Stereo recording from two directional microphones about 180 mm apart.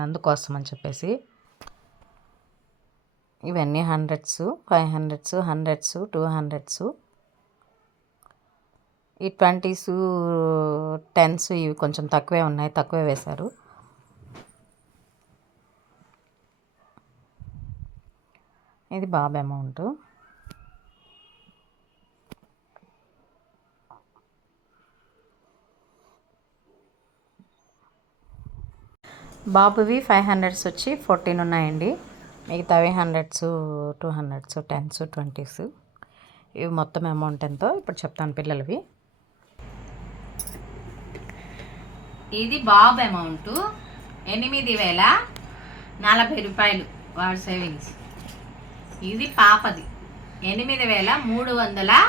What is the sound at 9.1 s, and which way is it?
A woman's voice, 20° right (ahead or behind).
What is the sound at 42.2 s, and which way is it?
A woman's voice, 10° left (ahead or behind).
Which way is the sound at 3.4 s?
25° right (ahead or behind).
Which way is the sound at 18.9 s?
25° right (ahead or behind).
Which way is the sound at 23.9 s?
15° right (ahead or behind).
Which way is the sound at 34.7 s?
25° right (ahead or behind).